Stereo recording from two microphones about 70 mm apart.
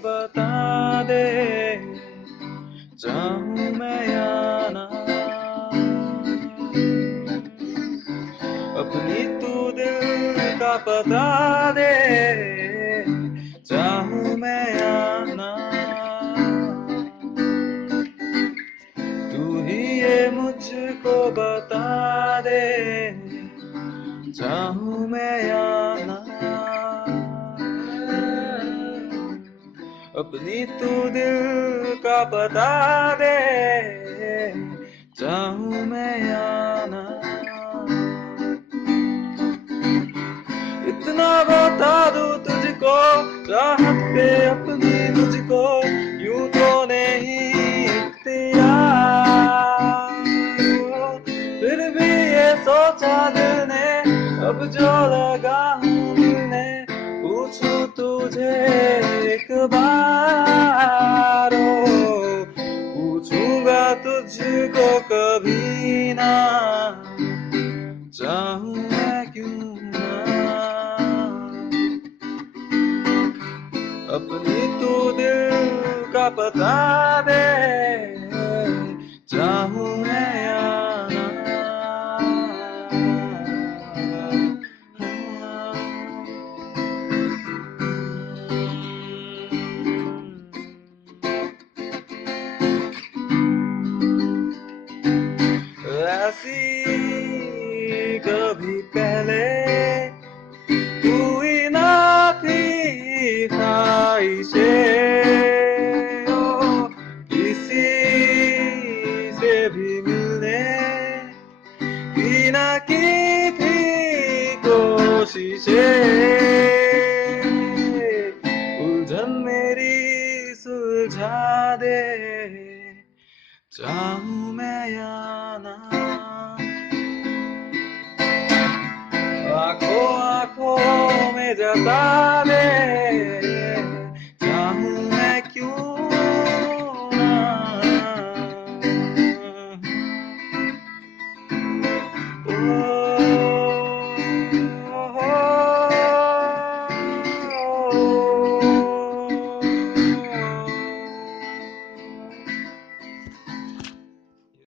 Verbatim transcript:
बता दे, चाहूं मैं या ना, अपनी तू दिल का पता दे, चाहूं मैं या ना, तू ही ये मुझको बता दे, चाहूं मैं या ना, अपनी तू दिल का बता दे, चाहूं मैं या ना, इतना बता दूं तुझको, चाहत पे अपनी मुझको, यूं तो नहीं इख्तियार, फिर भी ये सोचा दिल ने, अब जो लगा हूँ मिलने, पूछूं तुझे एक बार, ओ पूछूंगा तुझको कभी ना, चाहूं मैं क्यों ना, अपनी तू दिल का पता दे, चाहूं मैं या ना। ऐसी कभी पहले हुई ना थी ख्वाहिशें, किसी से भी मिलने की ना की थी कोशिशें, उलझन मेरी सुलझा दे, चाहूं मैं या ना, आँखों आँखों में जता दे, चाहूं मैं क्यों ना, ओ,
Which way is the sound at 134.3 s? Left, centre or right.
Right.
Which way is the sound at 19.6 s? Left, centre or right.
Centre.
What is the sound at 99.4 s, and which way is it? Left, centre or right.
Music, right.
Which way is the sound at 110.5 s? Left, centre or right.
Right.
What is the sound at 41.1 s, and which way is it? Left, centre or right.
Music, right.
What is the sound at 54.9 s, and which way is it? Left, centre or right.
Music, right.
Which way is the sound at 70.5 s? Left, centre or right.
Right.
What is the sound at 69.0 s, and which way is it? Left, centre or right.
Music, right.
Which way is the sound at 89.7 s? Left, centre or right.
Right.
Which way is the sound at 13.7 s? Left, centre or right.
Right.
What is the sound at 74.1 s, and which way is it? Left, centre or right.
Music, right.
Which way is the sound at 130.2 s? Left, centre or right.
Right.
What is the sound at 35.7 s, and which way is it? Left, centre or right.
Music, right.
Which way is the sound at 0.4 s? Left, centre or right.
Right.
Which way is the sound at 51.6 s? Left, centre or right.
Right.